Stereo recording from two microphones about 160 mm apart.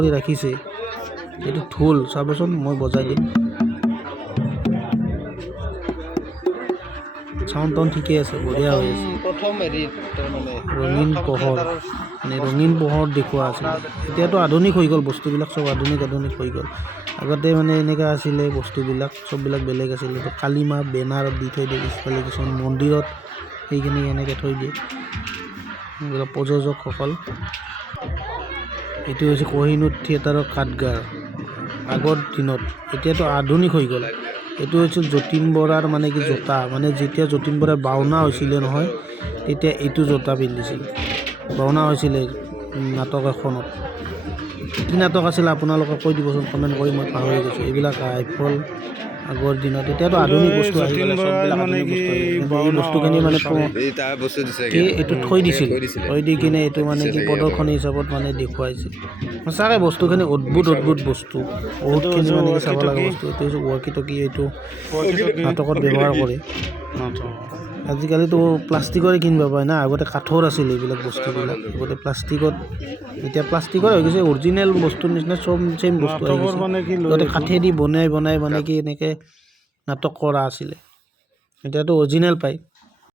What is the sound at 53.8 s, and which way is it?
Speech, 45° left (ahead or behind).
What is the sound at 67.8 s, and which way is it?
A man's voice, 20° right (ahead or behind).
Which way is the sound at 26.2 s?
10° right (ahead or behind).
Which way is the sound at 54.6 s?
10° right (ahead or behind).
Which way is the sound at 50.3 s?
15° left (ahead or behind).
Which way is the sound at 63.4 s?
15° right (ahead or behind).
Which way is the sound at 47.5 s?
10° right (ahead or behind).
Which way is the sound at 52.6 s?
15° right (ahead or behind).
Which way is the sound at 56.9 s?
65° left (ahead or behind).